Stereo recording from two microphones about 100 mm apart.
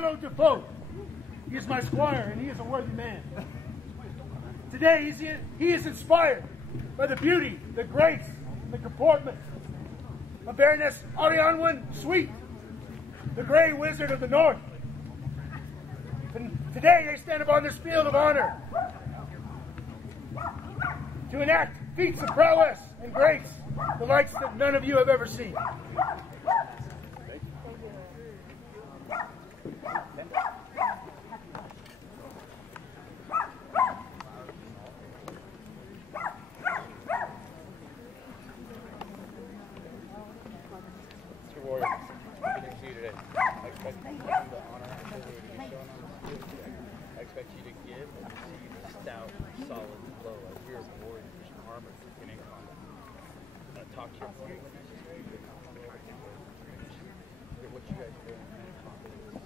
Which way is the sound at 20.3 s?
35° left (ahead or behind).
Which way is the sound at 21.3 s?
15° right (ahead or behind).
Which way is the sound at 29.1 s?
35° left (ahead or behind).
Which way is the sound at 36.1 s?
20° left (ahead or behind).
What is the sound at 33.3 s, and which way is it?
Dog, 25° left (ahead or behind).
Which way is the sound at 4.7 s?
20° right (ahead or behind).